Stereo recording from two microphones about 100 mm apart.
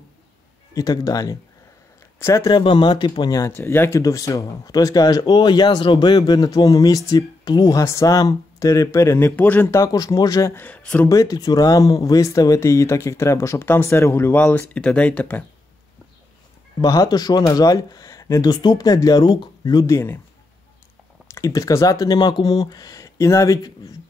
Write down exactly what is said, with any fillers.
і так далі. Це треба мати поняття, як і до всього. Хтось каже, о, я зробив би на твоєму місці плуга сам, тири-пири. Не кожен також може зробити цю раму, виставити її так, як треба, щоб там все регулювалось і т.д. і т.п. Багато що, на жаль, недоступне для рук людини. І підказати нема кому. І навіть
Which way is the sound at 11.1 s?
35° left (ahead or behind).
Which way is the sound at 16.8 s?
40° left (ahead or behind).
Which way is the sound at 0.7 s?
40° left (ahead or behind).